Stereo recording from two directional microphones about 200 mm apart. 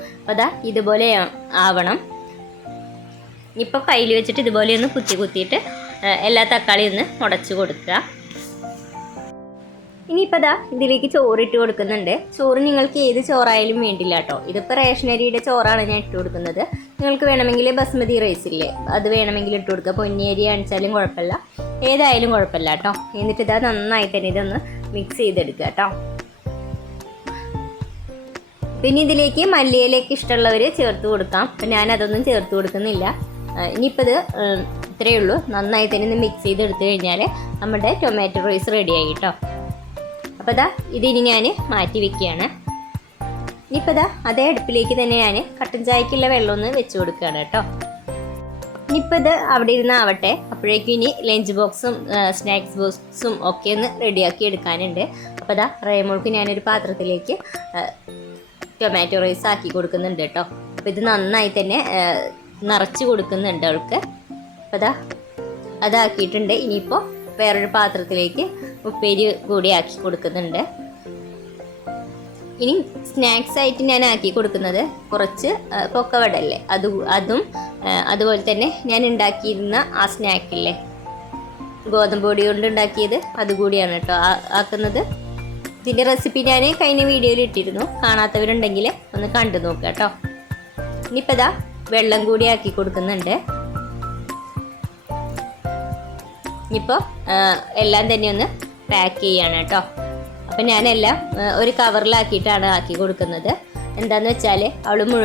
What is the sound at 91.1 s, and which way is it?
A woman's voice, 15° left (ahead or behind).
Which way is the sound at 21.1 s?
15° left (ahead or behind).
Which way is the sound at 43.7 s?
20° left (ahead or behind).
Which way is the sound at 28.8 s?
10° left (ahead or behind).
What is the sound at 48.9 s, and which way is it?
A woman's voice, 15° left (ahead or behind).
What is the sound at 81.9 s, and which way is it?
A woman's voice, 15° left (ahead or behind).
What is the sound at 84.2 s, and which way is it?
A woman's voice, 15° left (ahead or behind).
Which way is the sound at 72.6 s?
20° left (ahead or behind).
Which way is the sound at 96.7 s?
15° left (ahead or behind).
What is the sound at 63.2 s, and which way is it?
A woman's voice, 20° left (ahead or behind).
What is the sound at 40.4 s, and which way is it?
Speech, 15° left (ahead or behind).